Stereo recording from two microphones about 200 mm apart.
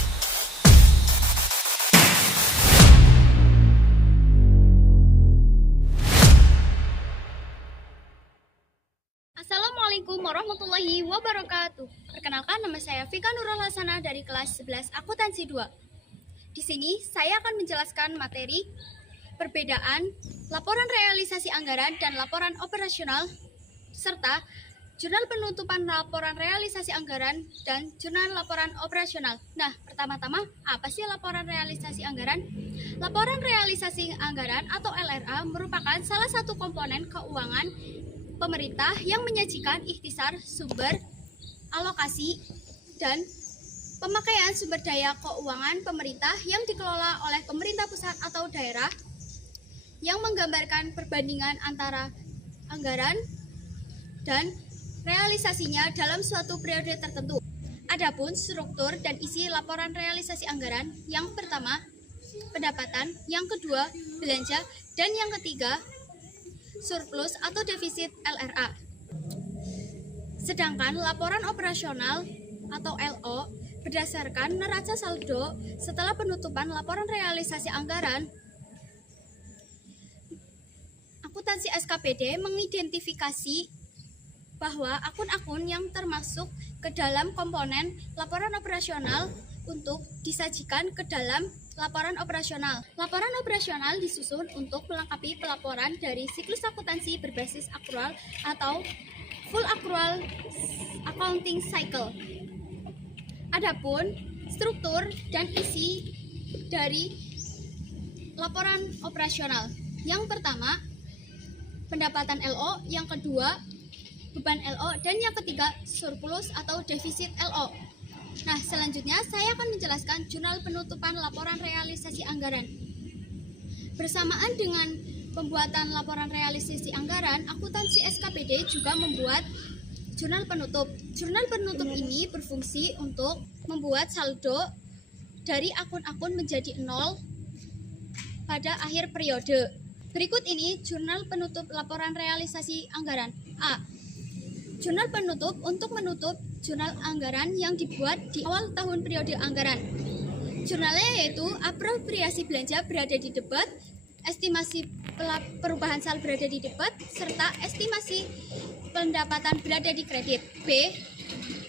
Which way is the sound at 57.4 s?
5° right (ahead or behind).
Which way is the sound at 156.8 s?
Centre (ahead or behind).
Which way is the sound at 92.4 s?
5° right (ahead or behind).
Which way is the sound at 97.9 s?
10° right (ahead or behind).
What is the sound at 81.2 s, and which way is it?
A woman's voice, 5° right (ahead or behind).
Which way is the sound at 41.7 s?
10° right (ahead or behind).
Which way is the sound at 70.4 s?
10° right (ahead or behind).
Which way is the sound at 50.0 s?
10° right (ahead or behind).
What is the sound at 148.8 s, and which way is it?
A woman's voice, 5° right (ahead or behind).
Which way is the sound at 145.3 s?
25° right (ahead or behind).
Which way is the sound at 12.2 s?
10° right (ahead or behind).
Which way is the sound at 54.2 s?
10° right (ahead or behind).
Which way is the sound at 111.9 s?
20° right (ahead or behind).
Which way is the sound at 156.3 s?
20° right (ahead or behind).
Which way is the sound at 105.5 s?
55° right (ahead or behind).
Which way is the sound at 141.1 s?
20° right (ahead or behind).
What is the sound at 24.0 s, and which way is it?
A woman's voice, 15° right (ahead or behind).